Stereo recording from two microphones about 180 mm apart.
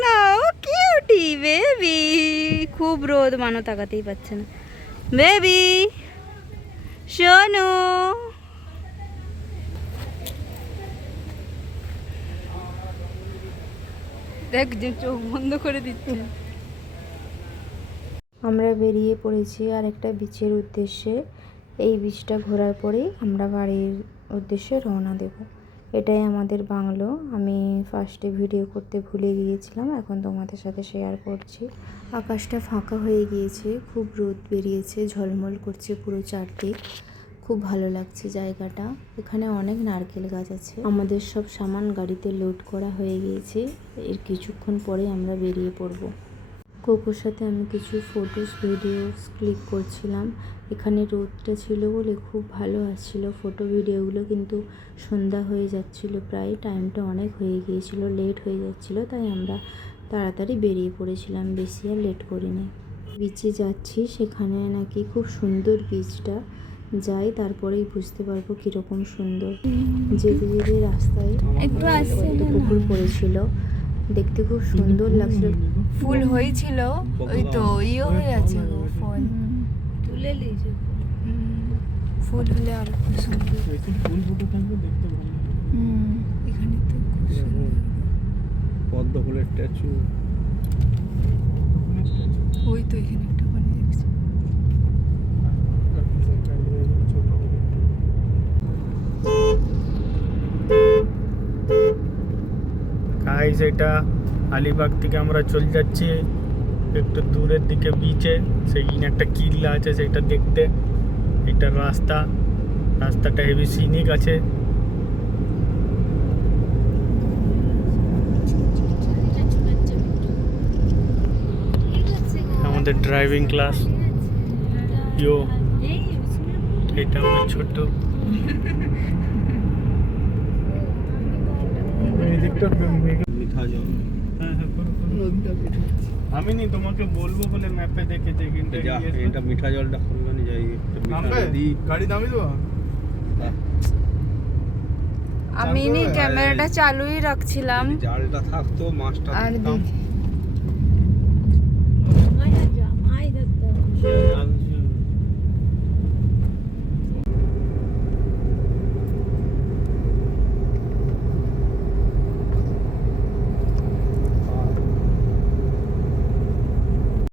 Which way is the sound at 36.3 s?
25° left (ahead or behind).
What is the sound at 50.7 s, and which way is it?
A woman's voice, 20° left (ahead or behind).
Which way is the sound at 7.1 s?
5° right (ahead or behind).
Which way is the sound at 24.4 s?
25° left (ahead or behind).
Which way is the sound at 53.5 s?
20° left (ahead or behind).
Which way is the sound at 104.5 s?
20° right (ahead or behind).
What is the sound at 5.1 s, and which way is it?
Speech, 5° right (ahead or behind).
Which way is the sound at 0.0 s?
Centre (ahead or behind).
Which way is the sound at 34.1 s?
15° left (ahead or behind).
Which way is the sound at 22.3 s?
20° left (ahead or behind).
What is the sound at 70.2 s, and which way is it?
A woman's voice, 25° left (ahead or behind).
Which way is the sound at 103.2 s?
20° right (ahead or behind).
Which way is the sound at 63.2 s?
20° left (ahead or behind).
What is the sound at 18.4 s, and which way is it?
A woman's voice, 20° left (ahead or behind).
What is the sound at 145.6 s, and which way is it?
Speech, 20° right (ahead or behind).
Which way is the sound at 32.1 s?
15° left (ahead or behind).